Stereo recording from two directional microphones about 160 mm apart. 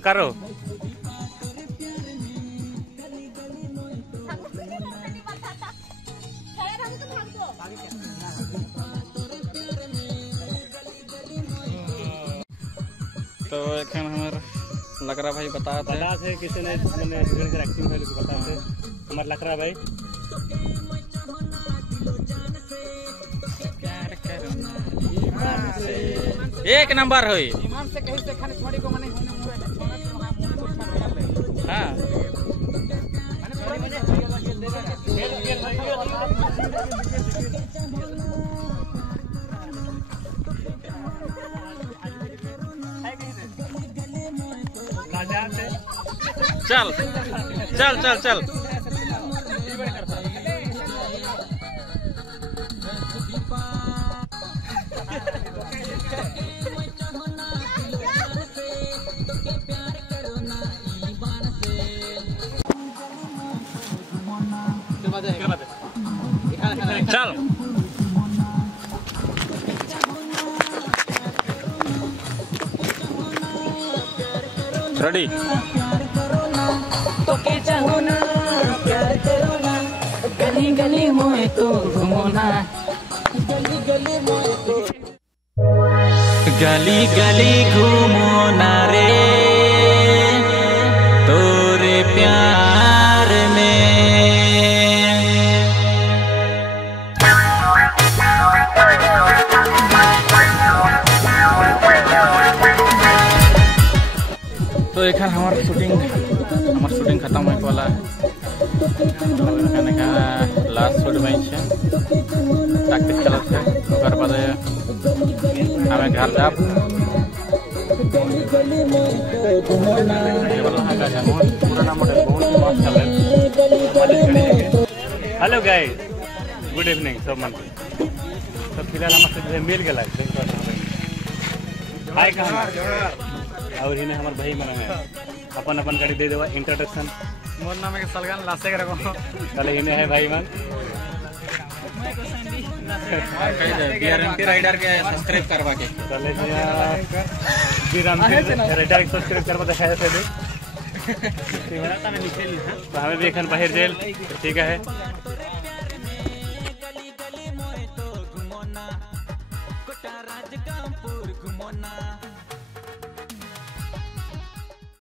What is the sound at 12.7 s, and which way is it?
Music, 15° right (ahead or behind).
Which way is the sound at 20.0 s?
15° right (ahead or behind).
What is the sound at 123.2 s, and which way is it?
Music, 45° right (ahead or behind).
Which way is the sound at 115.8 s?
10° left (ahead or behind).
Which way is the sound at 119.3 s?
70° left (ahead or behind).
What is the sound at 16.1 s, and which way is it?
Speech, 50° left (ahead or behind).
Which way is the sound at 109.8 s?
5° left (ahead or behind).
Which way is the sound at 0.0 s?
15° right (ahead or behind).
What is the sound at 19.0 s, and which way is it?
Speech, 45° left (ahead or behind).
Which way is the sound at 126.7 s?
5° left (ahead or behind).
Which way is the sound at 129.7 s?
20° left (ahead or behind).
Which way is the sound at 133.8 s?
35° left (ahead or behind).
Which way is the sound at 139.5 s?
30° left (ahead or behind).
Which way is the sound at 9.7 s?
30° right (ahead or behind).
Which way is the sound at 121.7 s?
20° right (ahead or behind).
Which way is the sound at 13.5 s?
Centre (ahead or behind).